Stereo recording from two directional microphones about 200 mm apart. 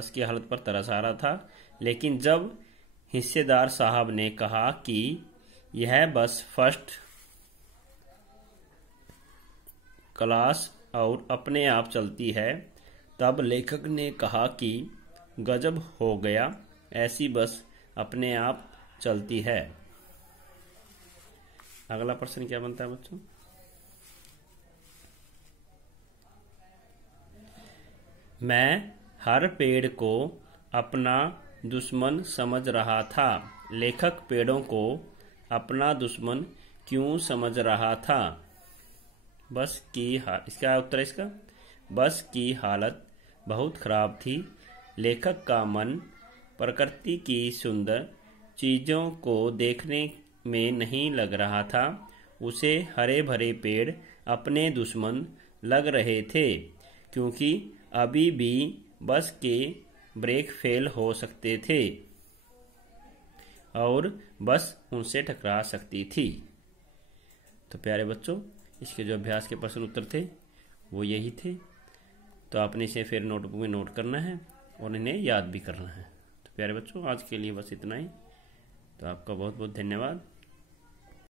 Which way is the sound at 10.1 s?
30° right (ahead or behind).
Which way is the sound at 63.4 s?
35° right (ahead or behind).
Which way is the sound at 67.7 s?
35° right (ahead or behind).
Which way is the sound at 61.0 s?
30° right (ahead or behind).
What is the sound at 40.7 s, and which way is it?
Speech, 30° right (ahead or behind).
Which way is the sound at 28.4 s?
30° right (ahead or behind).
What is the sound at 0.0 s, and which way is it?
Speech, 30° right (ahead or behind).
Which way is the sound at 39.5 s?
30° right (ahead or behind).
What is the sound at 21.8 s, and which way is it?
Speech, 35° right (ahead or behind).